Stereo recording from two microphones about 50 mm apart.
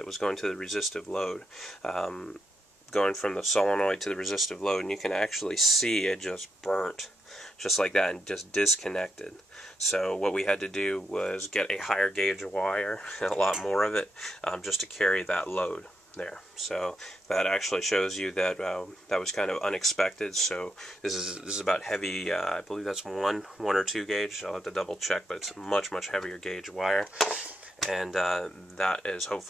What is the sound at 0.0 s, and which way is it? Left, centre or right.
Speech, centre.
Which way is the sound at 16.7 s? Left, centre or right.
Centre.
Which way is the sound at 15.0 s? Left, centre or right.
Left.